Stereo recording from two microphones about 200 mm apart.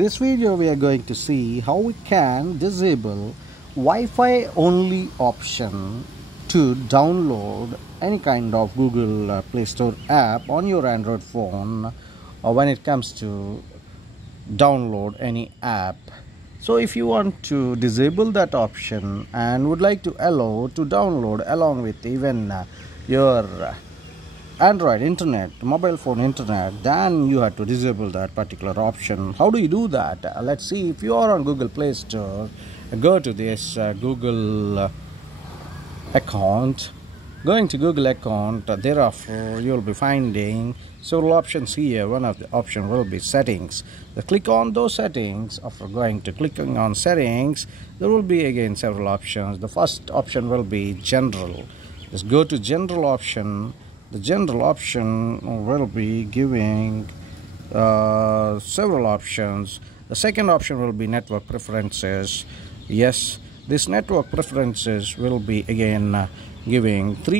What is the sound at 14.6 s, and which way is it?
Speech, 35° right (ahead or behind).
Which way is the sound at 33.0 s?
40° right (ahead or behind).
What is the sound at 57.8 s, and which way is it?
Speech, 45° right (ahead or behind).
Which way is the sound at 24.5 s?
25° right (ahead or behind).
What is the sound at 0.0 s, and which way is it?
Speech, 15° right (ahead or behind).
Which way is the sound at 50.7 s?
40° right (ahead or behind).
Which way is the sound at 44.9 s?
25° right (ahead or behind).